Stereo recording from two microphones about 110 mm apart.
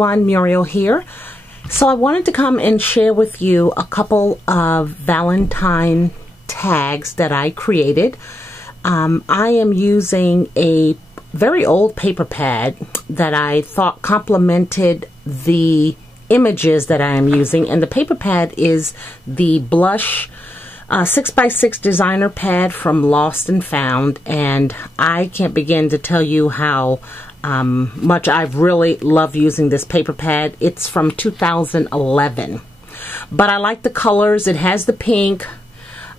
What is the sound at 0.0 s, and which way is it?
Speech, 20° left (ahead or behind).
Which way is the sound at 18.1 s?
20° left (ahead or behind).